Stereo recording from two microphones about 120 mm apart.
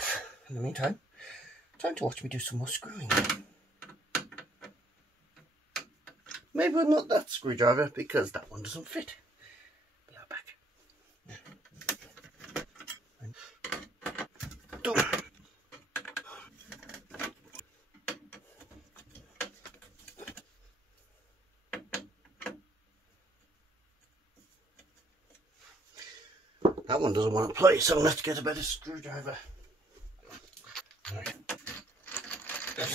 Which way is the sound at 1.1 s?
5° left (ahead or behind).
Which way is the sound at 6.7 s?
30° right (ahead or behind).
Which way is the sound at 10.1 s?
20° right (ahead or behind).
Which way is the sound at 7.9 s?
15° right (ahead or behind).